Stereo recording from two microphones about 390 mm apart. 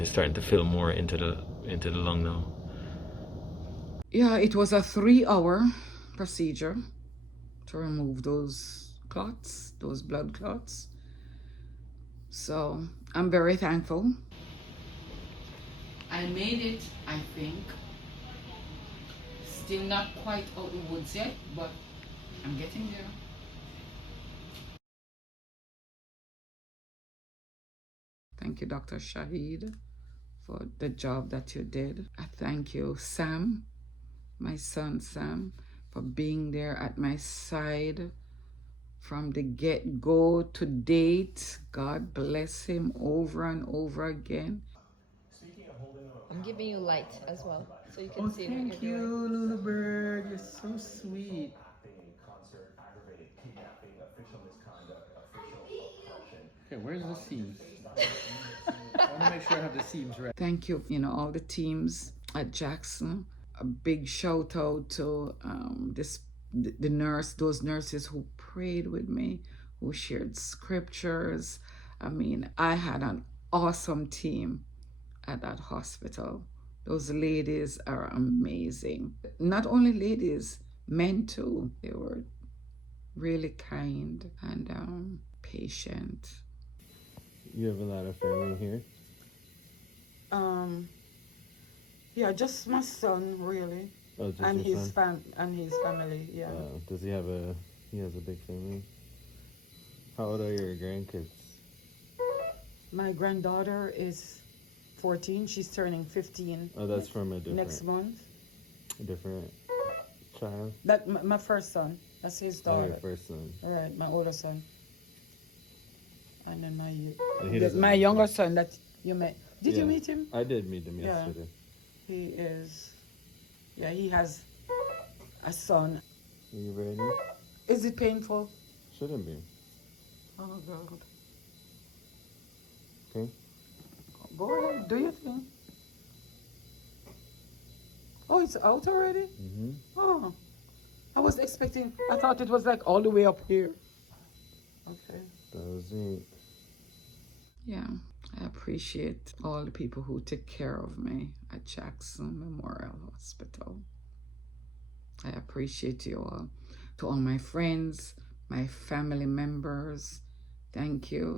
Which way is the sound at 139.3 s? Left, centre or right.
Centre.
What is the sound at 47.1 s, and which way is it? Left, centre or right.
Speech, centre.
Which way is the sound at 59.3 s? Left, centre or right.
Centre.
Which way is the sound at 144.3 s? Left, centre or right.
Centre.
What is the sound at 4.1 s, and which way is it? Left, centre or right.
Speech, centre.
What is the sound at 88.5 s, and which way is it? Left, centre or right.
Speech, centre.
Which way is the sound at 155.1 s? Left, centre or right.
Centre.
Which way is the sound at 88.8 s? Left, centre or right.
Right.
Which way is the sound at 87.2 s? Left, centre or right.
Right.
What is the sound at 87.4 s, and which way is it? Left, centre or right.
Speech, centre.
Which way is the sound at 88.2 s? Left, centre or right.
Left.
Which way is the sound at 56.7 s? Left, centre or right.
Centre.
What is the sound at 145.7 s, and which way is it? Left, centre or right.
Speech, centre.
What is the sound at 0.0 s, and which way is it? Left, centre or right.
Speech, centre.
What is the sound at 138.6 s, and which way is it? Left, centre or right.
Speech, centre.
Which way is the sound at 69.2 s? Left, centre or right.
Centre.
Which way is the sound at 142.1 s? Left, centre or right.
Centre.